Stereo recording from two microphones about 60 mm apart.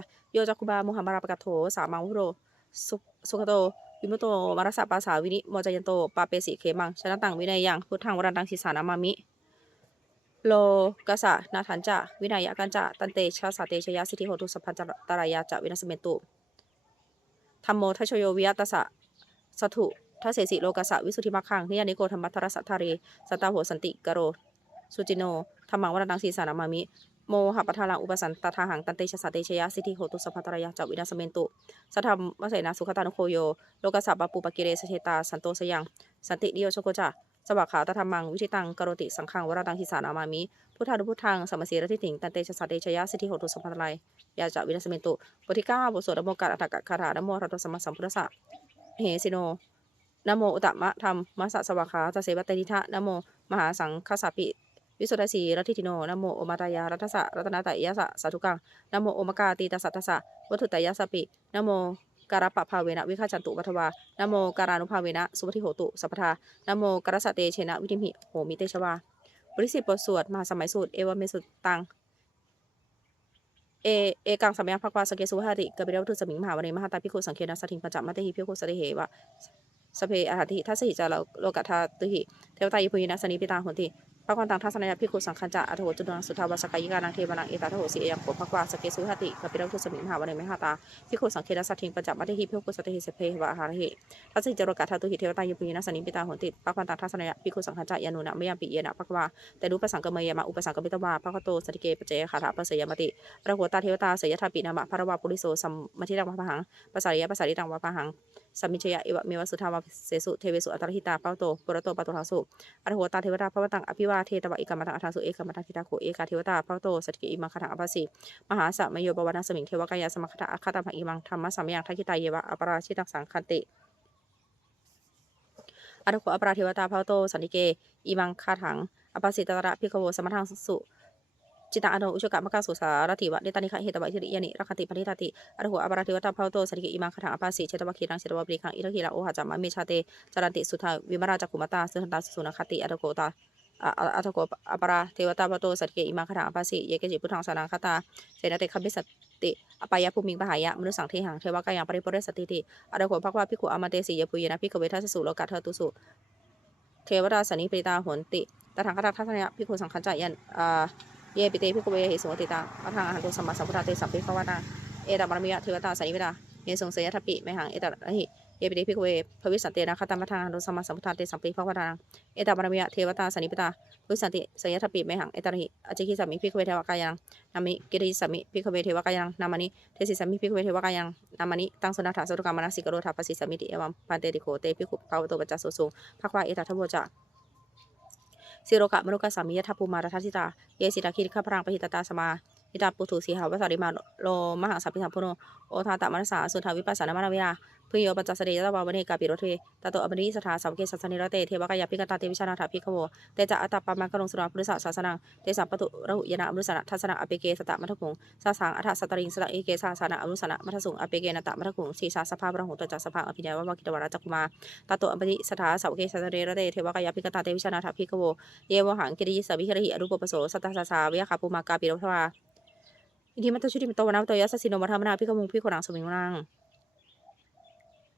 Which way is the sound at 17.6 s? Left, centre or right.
Centre.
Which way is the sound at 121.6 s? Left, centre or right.
Centre.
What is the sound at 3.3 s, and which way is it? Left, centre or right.
Speech, centre.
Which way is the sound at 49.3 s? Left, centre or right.
Centre.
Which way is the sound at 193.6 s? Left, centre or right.
Centre.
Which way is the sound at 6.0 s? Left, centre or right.
Centre.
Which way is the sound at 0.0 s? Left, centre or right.
Centre.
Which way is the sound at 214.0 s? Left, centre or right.
Centre.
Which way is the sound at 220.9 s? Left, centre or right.
Centre.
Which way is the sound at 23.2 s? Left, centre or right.
Centre.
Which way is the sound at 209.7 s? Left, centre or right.
Centre.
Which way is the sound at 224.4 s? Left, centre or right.
Centre.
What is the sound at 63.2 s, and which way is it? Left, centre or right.
Speech, centre.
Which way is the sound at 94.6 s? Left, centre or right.
Centre.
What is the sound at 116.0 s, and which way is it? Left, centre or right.
Speech, right.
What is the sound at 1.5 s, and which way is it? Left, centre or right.
Speech, centre.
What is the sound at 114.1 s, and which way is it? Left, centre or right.
Speech, centre.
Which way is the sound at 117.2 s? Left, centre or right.
Right.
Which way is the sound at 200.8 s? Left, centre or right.
Centre.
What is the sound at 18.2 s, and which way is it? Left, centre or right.
Speech, centre.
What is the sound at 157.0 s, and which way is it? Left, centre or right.
Speech, right.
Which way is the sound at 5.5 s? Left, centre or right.
Centre.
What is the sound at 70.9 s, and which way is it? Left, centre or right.
Speech, centre.